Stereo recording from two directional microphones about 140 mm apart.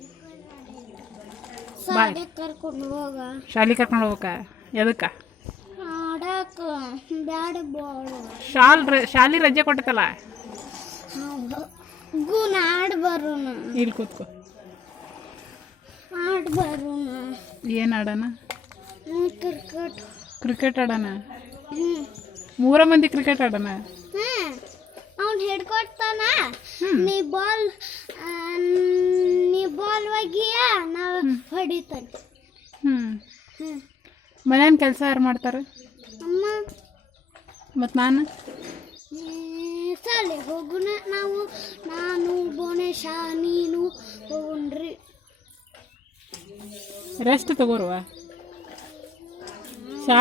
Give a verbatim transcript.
ಕರ್ಕೊಂಡು ಹೋಗ ಶಾಲೆ ಕರ್ಕೊಂಡು ಹೋಗಕ್ಕ ಎದಕ್ಕ ಆಡಾಕ ಬ್ಯಾಡ ಬಾಳು ಶಾಲ್ ಶಾಲಿ ರಜೆ ಕೊಟ್ಟತಲ್ಲ ಗುಣ ಆಡ್ ಬರೋಣ ಇಲ್ಲಿ ಕೂತ್ಕೋ ಆಡ್ ಬರೋಣ ಏನು ಆಡೋಣ ಕ್ರಿಕೆಟ್ ಕ್ರಿಕೆಟ್ ಆಡೋಣ ಮೂರ ಮಂದಿ ಕ್ರಿಕೆಟ್ ಆಡೋಣ ಅವ್ನು ಹಿಡ್ಕೊಡ್ತಾನ ನೀ ಬಾಲ್ ನೀ ಬಾಲ್ ಒಗಿಯ ನಾವು ಹೊಡಿತಾನೆ ಹ್ಞೂ ಮನೇನ ಕೆಲಸ ಯಾರು ಮಾಡ್ತಾರೆ ಅಮ್ಮ ಮತ್ತು ನಾನು ಶಾಲೆಗೆ ಹೋಗೋಣ ನಾವು ನಾನು ಬೋನೇಶ ನೀನು ಹೋಗೋಣ್ರಿ ರೆಸ್ಟ್ ತಗೋರುವ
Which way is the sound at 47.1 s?
45° right (ahead or behind).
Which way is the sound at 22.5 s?
10° right (ahead or behind).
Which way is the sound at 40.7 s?
15° right (ahead or behind).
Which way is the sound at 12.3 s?
Centre (ahead or behind).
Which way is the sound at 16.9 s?
10° left (ahead or behind).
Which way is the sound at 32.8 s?
20° right (ahead or behind).